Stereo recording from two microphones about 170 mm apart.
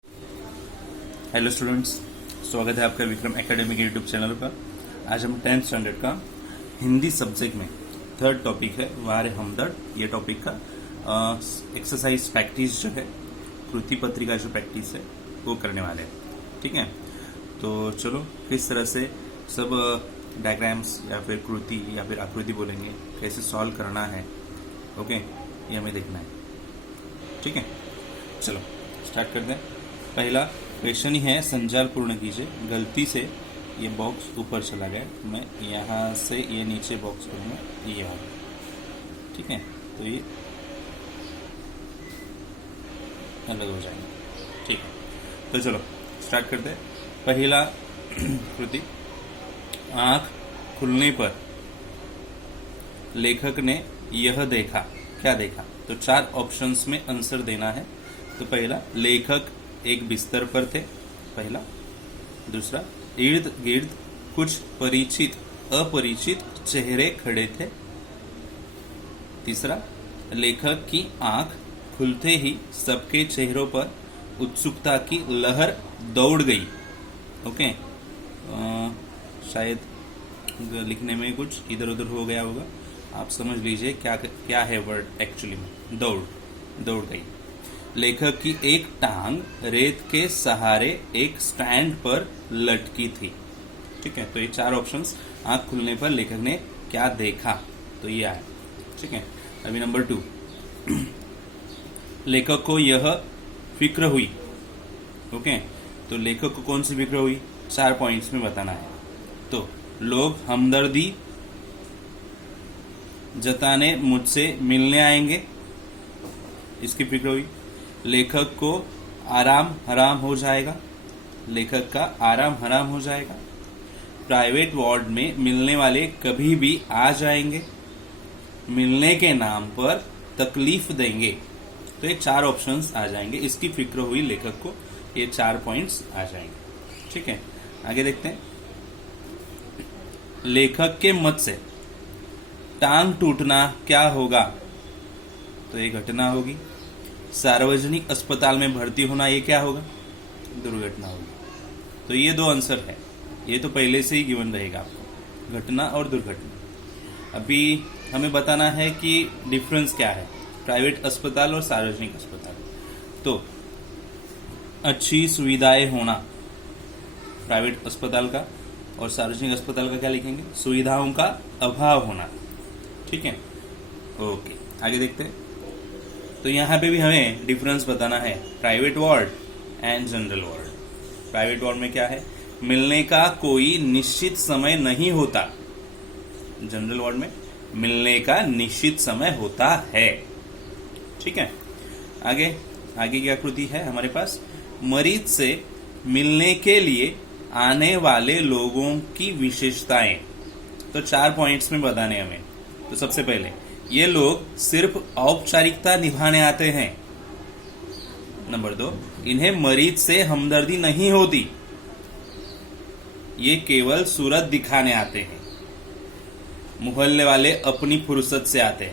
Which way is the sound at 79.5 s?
30° left (ahead or behind).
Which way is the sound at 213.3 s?
20° left (ahead or behind).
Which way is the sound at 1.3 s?
20° left (ahead or behind).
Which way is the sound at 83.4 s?
25° left (ahead or behind).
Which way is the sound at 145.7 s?
25° left (ahead or behind).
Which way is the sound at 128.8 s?
25° left (ahead or behind).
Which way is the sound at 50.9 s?
25° left (ahead or behind).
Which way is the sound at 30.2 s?
25° left (ahead or behind).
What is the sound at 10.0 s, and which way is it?
Speech, 20° left (ahead or behind).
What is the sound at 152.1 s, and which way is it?
A man's voice, 25° left (ahead or behind).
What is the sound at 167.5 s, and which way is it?
Speech, 30° left (ahead or behind).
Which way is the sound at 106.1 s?
25° left (ahead or behind).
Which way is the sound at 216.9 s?
20° left (ahead or behind).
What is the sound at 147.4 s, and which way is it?
A man's voice, 25° left (ahead or behind).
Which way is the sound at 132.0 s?
25° left (ahead or behind).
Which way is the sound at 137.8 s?
25° left (ahead or behind).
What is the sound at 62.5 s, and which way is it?
Speech, 25° left (ahead or behind).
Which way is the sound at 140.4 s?
25° left (ahead or behind).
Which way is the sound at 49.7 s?
25° left (ahead or behind).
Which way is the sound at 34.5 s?
30° left (ahead or behind).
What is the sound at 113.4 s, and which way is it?
Speech, 25° left (ahead or behind).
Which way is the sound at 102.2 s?
25° left (ahead or behind).